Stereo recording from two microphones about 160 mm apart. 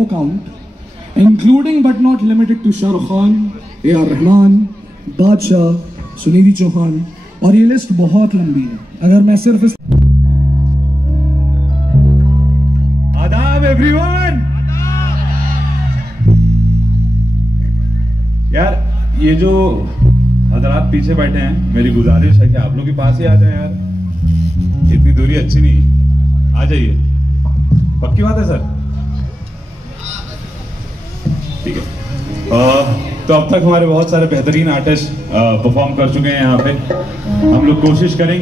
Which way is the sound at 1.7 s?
35° right (ahead or behind).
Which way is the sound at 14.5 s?
20° left (ahead or behind).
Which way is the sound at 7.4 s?
60° right (ahead or behind).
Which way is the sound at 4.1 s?
30° right (ahead or behind).